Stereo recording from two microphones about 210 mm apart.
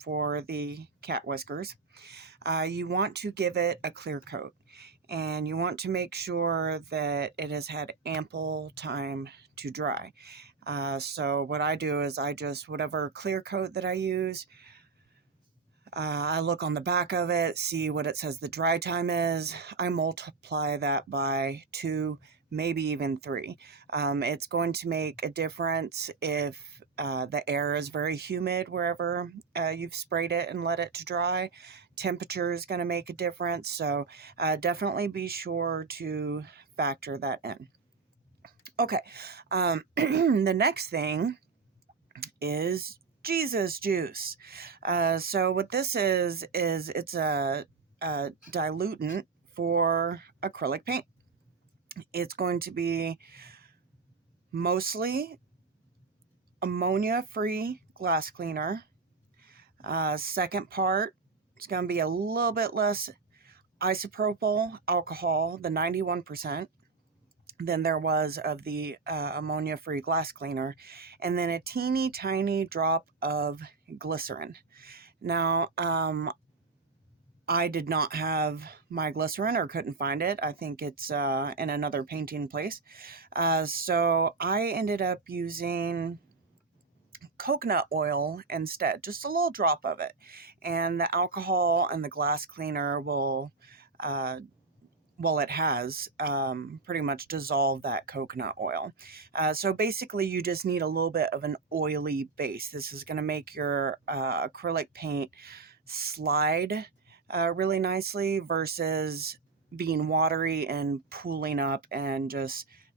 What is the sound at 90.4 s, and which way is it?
Speech, 45° right (ahead or behind).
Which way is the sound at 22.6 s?
50° right (ahead or behind).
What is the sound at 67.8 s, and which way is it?
Speech, 45° right (ahead or behind).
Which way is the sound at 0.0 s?
50° right (ahead or behind).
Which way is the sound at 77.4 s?
45° right (ahead or behind).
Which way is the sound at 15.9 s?
50° right (ahead or behind).